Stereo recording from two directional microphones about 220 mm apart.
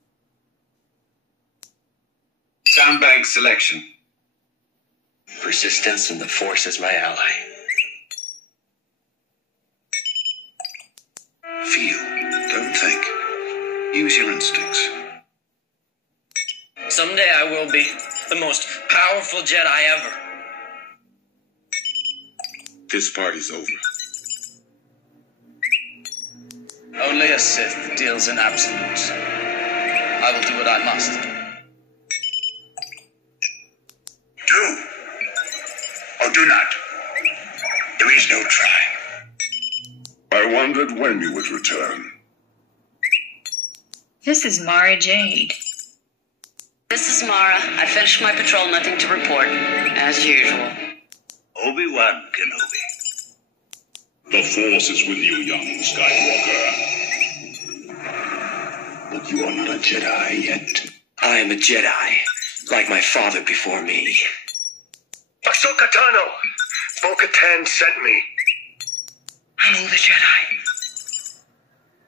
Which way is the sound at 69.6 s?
45° left (ahead or behind).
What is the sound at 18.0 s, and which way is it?
A man's voice, 45° left (ahead or behind).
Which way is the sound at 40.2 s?
45° left (ahead or behind).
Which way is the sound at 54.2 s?
45° left (ahead or behind).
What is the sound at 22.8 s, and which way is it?
Speech, 45° left (ahead or behind).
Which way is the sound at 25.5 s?
40° left (ahead or behind).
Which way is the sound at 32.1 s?
45° left (ahead or behind).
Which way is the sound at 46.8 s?
45° left (ahead or behind).